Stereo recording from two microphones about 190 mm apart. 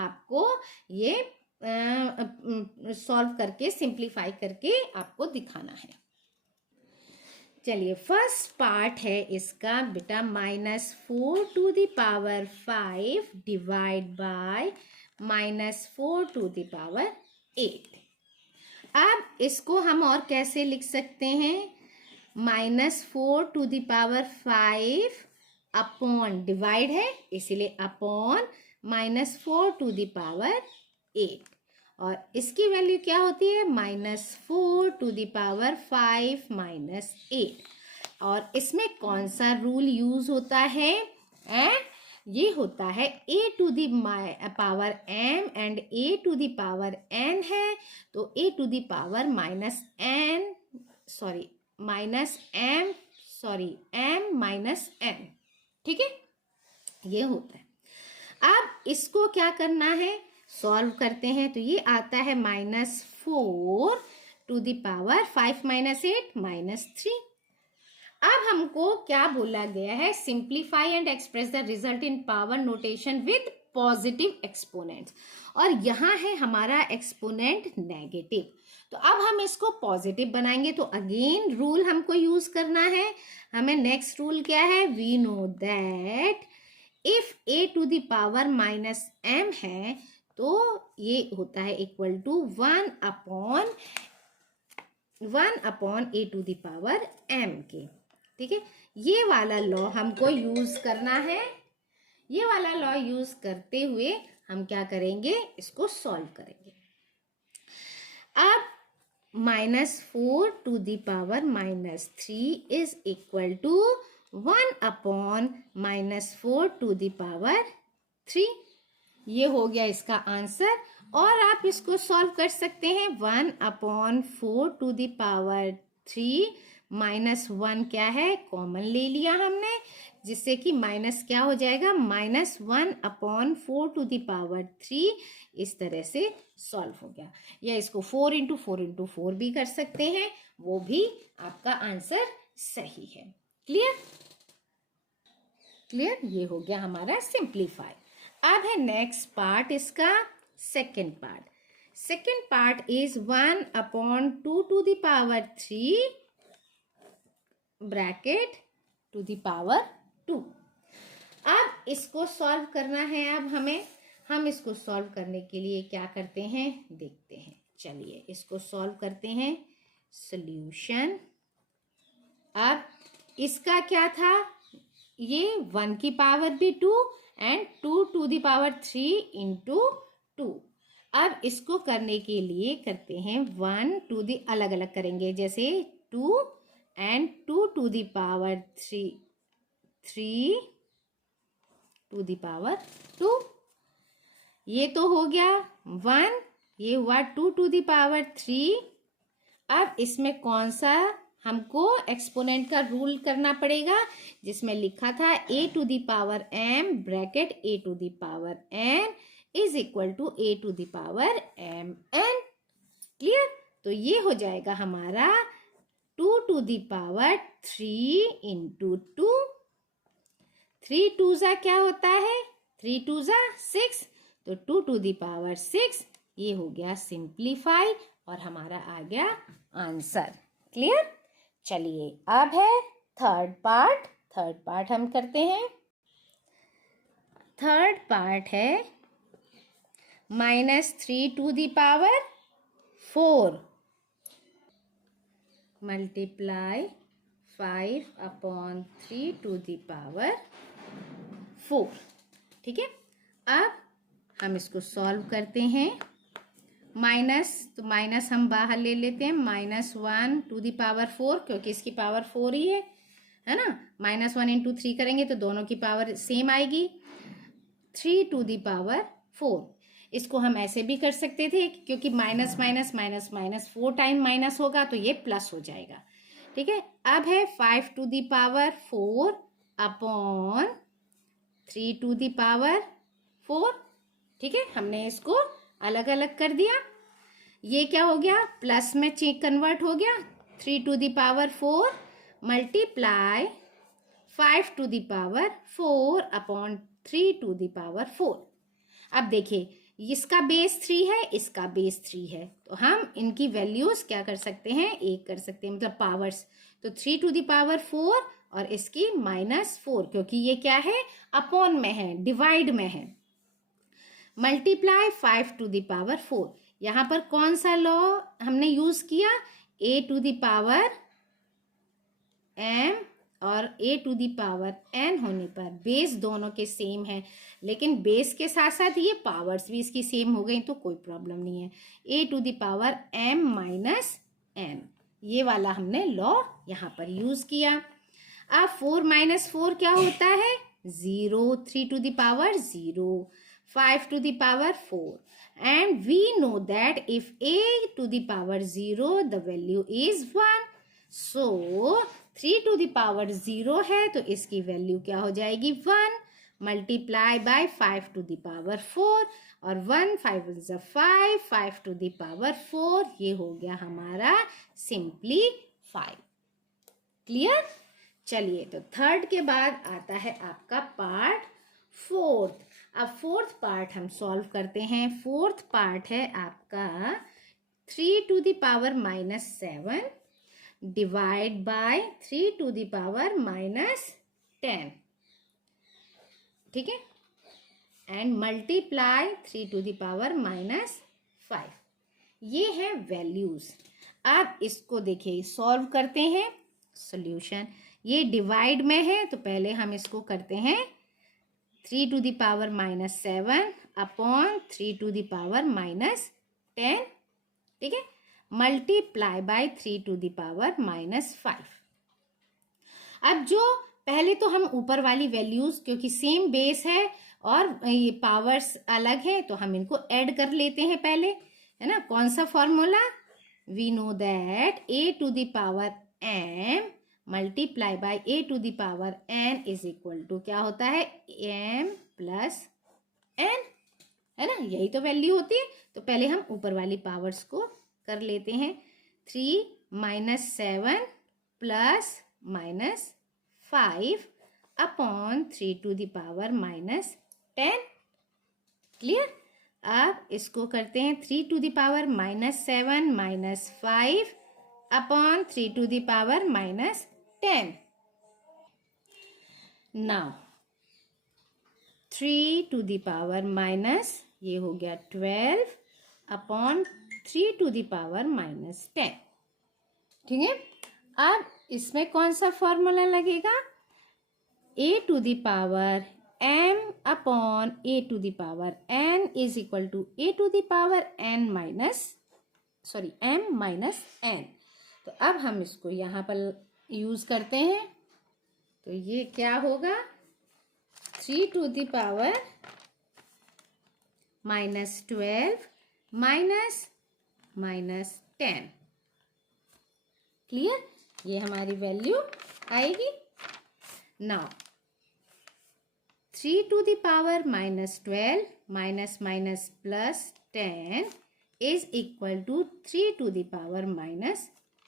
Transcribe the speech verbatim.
आपको ये सॉल्व करके सिंप्लीफाई करके आपको दिखाना है। चलिए फर्स्ट पार्ट है इसका बेटा, minus four to the power five divide by minus four to the power eight. अब इसको हम और कैसे लिख सकते हैं, minus four to the power five upon, divide है इसीलिए upon minus four to the power eight, और इसकी वैल्यू क्या होती है, minus four to the power five minus eight. और इसमें कौन सा रूल यूज होता है, एंड ये होता है ए to the power M and A to the power N है, तो ए to the power minus N sorry minus am sorry M minus N, ठीक है, ये होता है। अब इसको क्या करना है, सॉल्व करते हैं, तो ये आता है minus four to the power five minus eight minus three. अब हमको क्या बोला गया है, simplify and express the result in power notation with positive exponents, और यहाँ है हमारा एक्सपोनेंट नेगेटिव, तो अब हम इसको पॉजिटिव बनाएंगे। तो अगेन रूल हमको यूज करना है, हमें नेक्स्ट रूल क्या है, we know that if A to the power minus M है तो ये होता है equal to one upon one upon A to the power M के, ठीक है। ये वाला लॉ हमको यूज करना है, ये वाला लॉ यूज करते हुए हम क्या करेंगे, इसको सॉल्व करेंगे। अब minus four to the power minus three is equal to one upon minus four to the power three, ये हो गया इसका आंसर। और आप इसको सॉल्व कर सकते हैं, one upon four to the power three minus one क्या है, कॉमन ले लिया हमने, जिससे कि माइनस क्या हो जाएगा, minus one upon four to the power three, इस तरह से सॉल्व हो गया। या इसको four into four into four भी कर सकते हैं, वो भी आपका आंसर सही है। क्लियर क्लियर ये हो गया हमारा सिंप्लीफाई। अब है नेक्स्ट पार्ट इसका, second part. Second part is one upon two to the power three bracket to the power to. अब इसको सॉल्व करना है, अब हमें हम इसको सॉल्व करने के लिए क्या करते हैं, देखते हैं। चलिए इसको सॉल्व करते हैं, सॉल्यूशन। अब इसका क्या था, ये वन की पावर भी to and to to the power three into two. अब इसको करने के लिए करते हैं वन टू द अलग अलग करेंगे, जैसे to and to to the power three three to the power to, ये तो हो गया वन, ये हुआ to to the power three. अब इसमें कौन सा हमको एक्सपोनेंट का रूल करना पड़ेगा, जिसमें लिखा था ए to the power M bracket A to the power N is equal to A to the power M N. Clear, तो ये हो जाएगा हमारा to to the power three into two. Three to जा क्या होता है, थ्री टू जा सिक्स, तो to to the power six, ये हो गया सिंप्लीफाई और हमारा आ गया आंसर। क्लियर, चलिए अब है थर्ड पार्ट। थर्ड पार्ट हम करते हैं। थर्ड पार्ट है minus three to the power four multiply five upon three to the power four. ठीक है, अब हम इसको सॉल्व करते हैं। माइनस, तो माइनस हम बाहर ले लेते हैं, minus one two the power four, क्योंकि इसकी पावर फोर ही है, है ना। माइनस वन इंटू थ्री करेंगे तो दोनों की पावर सेम आएगी, three to the power four. इसको हम ऐसे भी कर सकते थे क्योंकि minus minus minus minus four time minus होगा तो ये प्लस हो जाएगा, ठीक है। अब है five to the power four upon three to the power four, ठीक है। हमने इसको अलग अलग कर दिया। ये क्या हो गया, प्लस में चेक कन्वर्ट हो गया, three to the power four multiply five to the power four upon three to the power four. अब देखिए इसका बेस थ्री है, इसका बेस थ्री है, तो हम इनकी वैल्यूज क्या कर सकते हैं, एक कर सकते हैं, मतलब पावर्स। तो three to the power four और इसकी माइनस फोर, क्योंकि ये क्या है, अपॉन में है, डिवाइड में है, multiply five to the power four. यहाँ पर कौन सा लॉ हमने यूज किया, ए टू दी पावर एम और ए टू दी पावर एन होने पर बेस दोनों के सेम है, लेकिन बेस के साथ साथ ये पावर्स भी इसकी सेम हो गई तो कोई प्रॉब्लम नहीं है। ए to the power M minus N, ये वाला हमने लॉ यहाँ पर यूज किया। अब फोर माइनस फोर क्या होता है, zero, three to the power zero, five to the power four, and we know that if A to the power zero the value is one, so three to the power zero है तो इसकी value क्या हो जाएगी, one, multiply by five to the power four, और one five is five, five to the power four, ये हो गया हमारा सिंपली फाइव। क्लियर। चलिए तो थर्ड के बाद आता है आपका पार्ट फोर्थ। अब फोर्थ पार्ट हम सॉल्व करते हैं। फोर्थ पार्ट है आपका three to the power minus seven divide by three to the power minus ten, ठीक है, and multiply three to the power minus five. ये है वैल्यूज। अब इसको देखिए सॉल्व करते हैं। सॉल्यूशन, ये डिवाइड में है तो पहले हम इसको करते हैं three to the power minus seven upon three to the power minus ten, ठीक है, multiply by three to the power minus five. अब जो पहले तो हम ऊपर वाली वैल्यूज, क्योंकि सेम बेस है और ये पावर्स अलग है तो हम इनको ऐड कर लेते हैं पहले, है ना। कौन सा formula, we know that A to the power M multiply by A to the power N is equal to क्या होता है, एम प्लस एन, है ना, यही तो वैल्यू होती है। तो पहले हम ऊपर वाली पावर्स को कर लेते हैं, three minus seven plus minus five upon three to the power minus ten. Clear. अब इसको करते हैं three to the power minus seven minus five upon three to the power minus ten. Now three to the power minus, ये हो गया twelve upon three to the power minus ten, ठीक है। अब इसमें कौन सा फॉर्मूला लगेगा, ए to the power M upon A to the power N is equal to A to the power N minus sorry M minus N. तो अब हम इसको यहाँ पर यूज करते हैं, तो ये क्या होगा, three to the power minus twelve minus minus ten. Clear, ये हमारी वैल्यू आएगी। Now three to the power minus twelve minus minus plus ten is equal to three to the power minus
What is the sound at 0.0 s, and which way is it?
A woman's voice, 45° right (ahead or behind).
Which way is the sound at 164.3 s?
40° right (ahead or behind).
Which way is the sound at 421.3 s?
40° right (ahead or behind).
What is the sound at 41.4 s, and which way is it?
A woman's voice, 30° right (ahead or behind).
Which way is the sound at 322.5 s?
40° right (ahead or behind).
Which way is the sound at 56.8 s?
40° right (ahead or behind).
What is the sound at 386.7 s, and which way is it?
Speech, 40° right (ahead or behind).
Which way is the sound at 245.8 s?
50° right (ahead or behind).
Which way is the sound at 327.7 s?
40° right (ahead or behind).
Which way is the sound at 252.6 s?
35° right (ahead or behind).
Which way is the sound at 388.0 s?
40° right (ahead or behind).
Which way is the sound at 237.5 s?
45° right (ahead or behind).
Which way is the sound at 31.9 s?
45° right (ahead or behind).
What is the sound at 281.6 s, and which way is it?
A woman's voice, 45° right (ahead or behind).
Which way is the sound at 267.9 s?
45° right (ahead or behind).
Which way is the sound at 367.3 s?
30° right (ahead or behind).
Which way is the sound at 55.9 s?
25° right (ahead or behind).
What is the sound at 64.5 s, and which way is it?
Speech, 45° right (ahead or behind).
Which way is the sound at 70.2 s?
30° right (ahead or behind).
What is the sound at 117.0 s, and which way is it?
A woman's voice, 45° right (ahead or behind).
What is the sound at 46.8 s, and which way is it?
Speech, 40° right (ahead or behind).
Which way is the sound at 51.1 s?
40° right (ahead or behind).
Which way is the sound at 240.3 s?
45° right (ahead or behind).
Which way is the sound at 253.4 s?
45° right (ahead or behind).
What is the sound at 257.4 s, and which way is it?
Speech, 50° right (ahead or behind).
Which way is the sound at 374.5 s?
40° right (ahead or behind).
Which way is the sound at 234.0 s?
20° right (ahead or behind).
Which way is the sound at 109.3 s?
45° right (ahead or behind).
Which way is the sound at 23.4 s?
50° right (ahead or behind).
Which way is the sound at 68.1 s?
45° right (ahead or behind).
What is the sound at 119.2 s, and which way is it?
Speech, 30° right (ahead or behind).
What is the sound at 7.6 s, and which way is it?
Speech, 40° right (ahead or behind).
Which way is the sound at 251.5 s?
45° right (ahead or behind).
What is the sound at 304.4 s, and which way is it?
A woman's voice, 45° right (ahead or behind).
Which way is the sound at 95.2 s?
45° right (ahead or behind).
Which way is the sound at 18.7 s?
40° right (ahead or behind).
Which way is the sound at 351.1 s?
45° right (ahead or behind).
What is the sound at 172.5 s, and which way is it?
A woman's voice, 30° right (ahead or behind).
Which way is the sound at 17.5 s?
40° right (ahead or behind).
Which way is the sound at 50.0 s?
40° right (ahead or behind).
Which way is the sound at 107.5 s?
40° right (ahead or behind).